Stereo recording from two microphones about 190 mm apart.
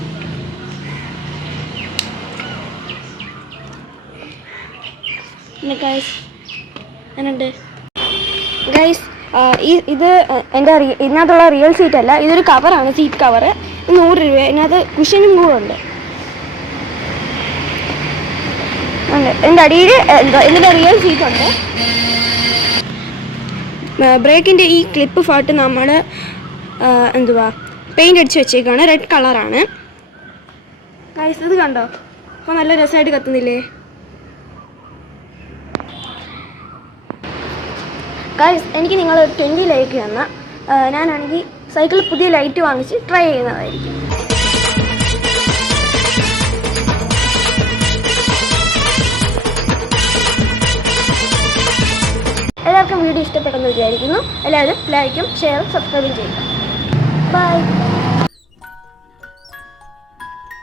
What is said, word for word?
പിന്നെ ഗൈസ് എന്നുണ്ട് ഗൈസ് ഈ ഇത് എൻ്റെ ഇതിനകത്തുള്ള റിയൽ സീറ്റ് അല്ല, ഇതൊരു കവറാണ്, സീറ്റ് കവറ്. നൂറ് രൂപ. ഇതിനകത്ത് കുഷ്യനും കൂടെ ഉണ്ട്. എൻ്റെ അടിയിൽ എന്താ ഇതിൻ്റെ റിയൽ സീറ്റ് ഉണ്ട്. ബ്രേക്കിൻ്റെ ഈ ക്ലിപ്പ് ഫാട്ട് നമ്മൾ എന്തുവാ പെയിൻ്റ് അടിച്ച് വെച്ചേക്കാണ്, റെഡ് കളറാണ് ഗൈസ്. ഇത് കണ്ടോ, അപ്പോൾ നല്ല രസമായിട്ട് കത്തുന്നില്ലേ ഗൈസ്? എനിക്ക് നിങ്ങൾ ട്വൻറ്റി ലൈക്ക് തന്നാൽ ഞാനാണെങ്കിൽ സൈക്കിളിൽ പുതിയ ലൈറ്റ് വാങ്ങിച്ച് ട്രൈ ചെയ്യുന്നതായിരിക്കും. എല്ലാവർക്കും വീഡിയോ ഇഷ്ടപ്പെട്ടെന്ന് വിചാരിക്കുന്നു. എല്ലാവരും ലൈക്കും ഷെയറും സബ്സ്ക്രൈബും ചെയ്യുക. ബൈ.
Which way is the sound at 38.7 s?
25° left (ahead or behind).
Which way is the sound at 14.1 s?
45° right (ahead or behind).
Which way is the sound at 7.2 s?
30° right (ahead or behind).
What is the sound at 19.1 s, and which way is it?
Speech, centre (ahead or behind).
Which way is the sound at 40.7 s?
5° left (ahead or behind).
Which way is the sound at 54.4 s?
5° left (ahead or behind).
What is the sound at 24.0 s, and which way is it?
A woman's voice, 50° left (ahead or behind).